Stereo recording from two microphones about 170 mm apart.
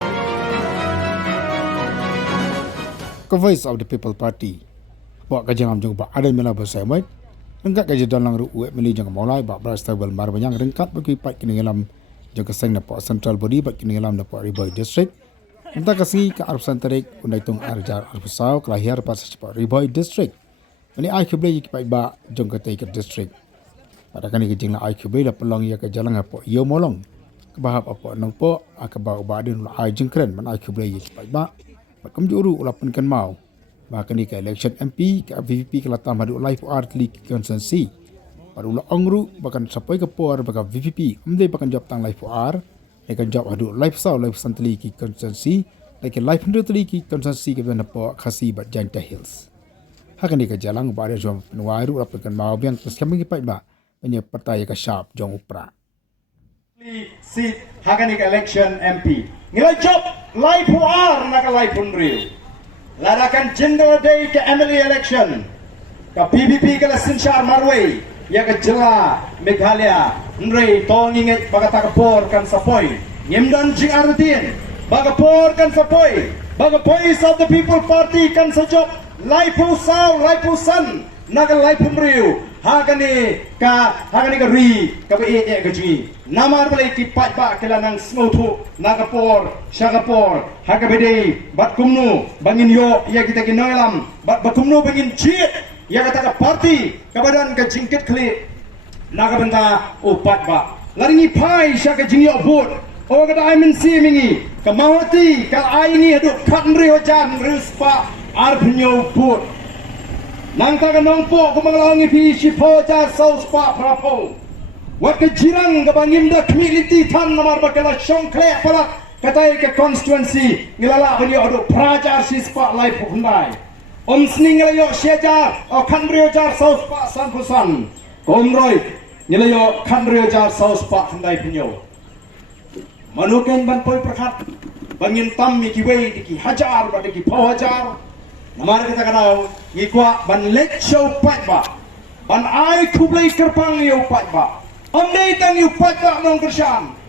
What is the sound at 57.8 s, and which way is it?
A man's voice, 55° left (ahead or behind).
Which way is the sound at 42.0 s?
35° left (ahead or behind).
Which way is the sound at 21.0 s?
30° left (ahead or behind).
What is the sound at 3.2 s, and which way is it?
Speech, 40° left (ahead or behind).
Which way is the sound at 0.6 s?
Centre (ahead or behind).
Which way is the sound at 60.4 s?
30° left (ahead or behind).